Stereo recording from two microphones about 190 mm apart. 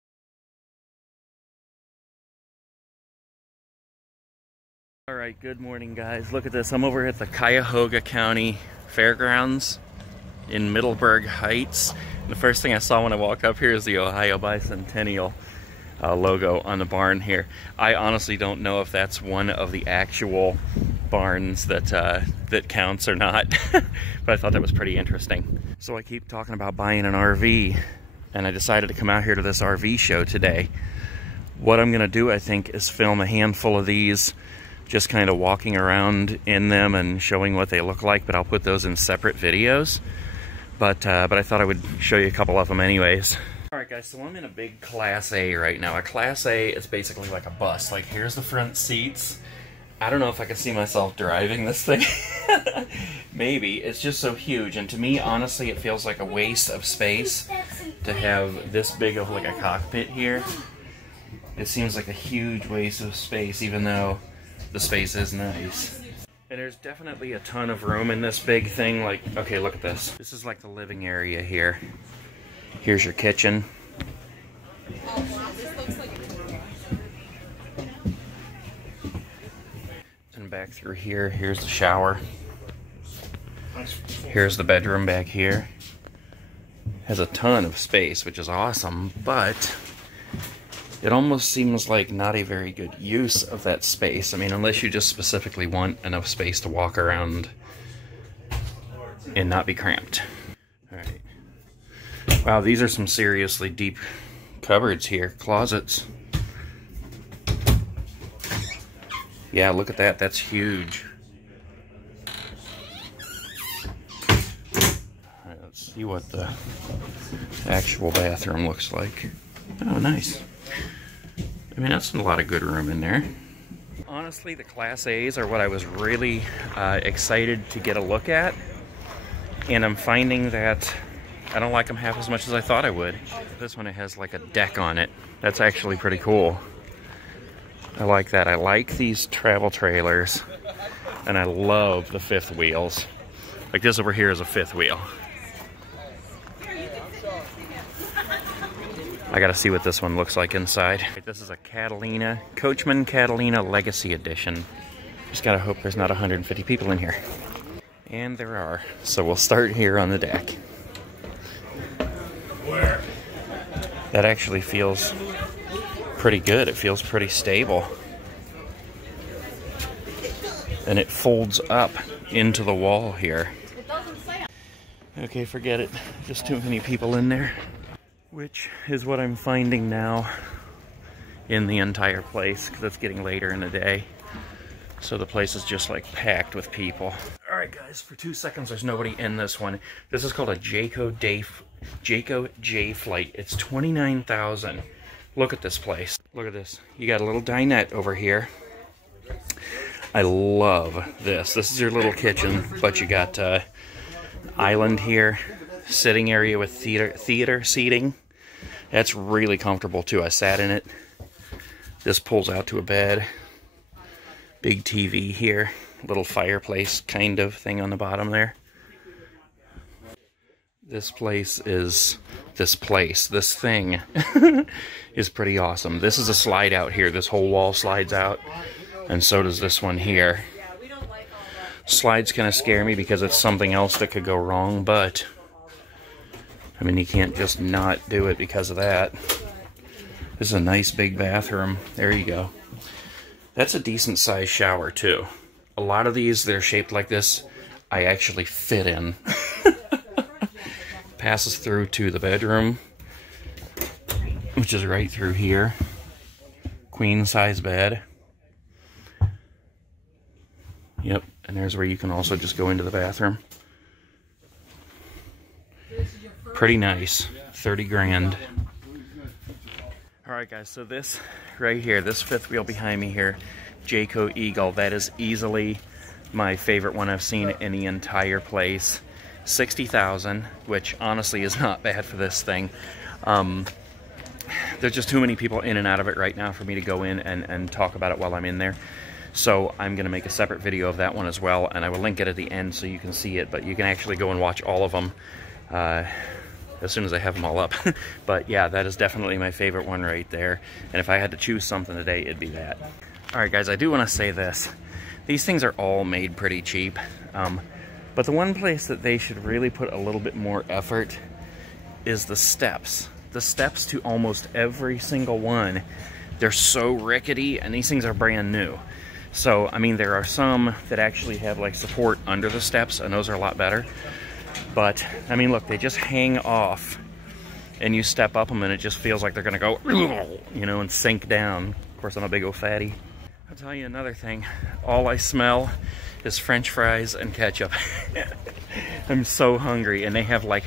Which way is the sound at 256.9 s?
10° right (ahead or behind).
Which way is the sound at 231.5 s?
Centre (ahead or behind).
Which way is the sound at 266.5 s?
5° right (ahead or behind).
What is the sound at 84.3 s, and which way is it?
Speech, centre (ahead or behind).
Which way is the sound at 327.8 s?
5° right (ahead or behind).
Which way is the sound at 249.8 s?
5° right (ahead or behind).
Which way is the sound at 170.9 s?
10° right (ahead or behind).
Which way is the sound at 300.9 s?
5° right (ahead or behind).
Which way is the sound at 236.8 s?
15° right (ahead or behind).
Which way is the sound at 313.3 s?
5° right (ahead or behind).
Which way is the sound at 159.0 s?
15° right (ahead or behind).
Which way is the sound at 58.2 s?
10° left (ahead or behind).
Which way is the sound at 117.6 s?
20° right (ahead or behind).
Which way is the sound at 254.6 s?
10° right (ahead or behind).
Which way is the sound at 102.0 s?
15° right (ahead or behind).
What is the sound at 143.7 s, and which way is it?
Speech, 5° right (ahead or behind).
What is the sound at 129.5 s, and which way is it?
Speech, 5° right (ahead or behind).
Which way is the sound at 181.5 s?
10° right (ahead or behind).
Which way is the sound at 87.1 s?
20° right (ahead or behind).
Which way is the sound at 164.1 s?
10° right (ahead or behind).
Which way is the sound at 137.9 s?
10° right (ahead or behind).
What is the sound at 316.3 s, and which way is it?
Speech, centre (ahead or behind).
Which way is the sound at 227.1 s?
10° right (ahead or behind).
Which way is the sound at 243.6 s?
10° right (ahead or behind).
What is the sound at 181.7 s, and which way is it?
Speech, 5° right (ahead or behind).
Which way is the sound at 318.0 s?
5° right (ahead or behind).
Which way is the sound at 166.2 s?
5° right (ahead or behind).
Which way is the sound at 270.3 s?
5° right (ahead or behind).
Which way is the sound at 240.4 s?
10° right (ahead or behind).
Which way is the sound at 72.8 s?
20° right (ahead or behind).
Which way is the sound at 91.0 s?
30° right (ahead or behind).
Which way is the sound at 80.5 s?
10° right (ahead or behind).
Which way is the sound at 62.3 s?
5° right (ahead or behind).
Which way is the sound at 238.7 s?
10° right (ahead or behind).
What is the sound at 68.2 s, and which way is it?
Speech, 10° right (ahead or behind).